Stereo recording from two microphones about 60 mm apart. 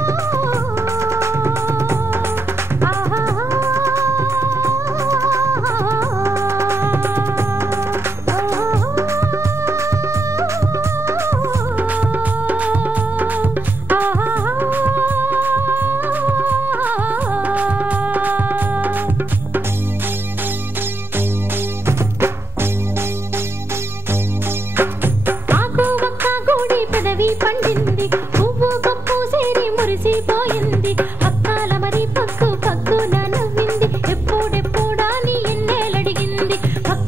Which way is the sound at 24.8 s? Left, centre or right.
Right.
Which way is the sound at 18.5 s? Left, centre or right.
Right.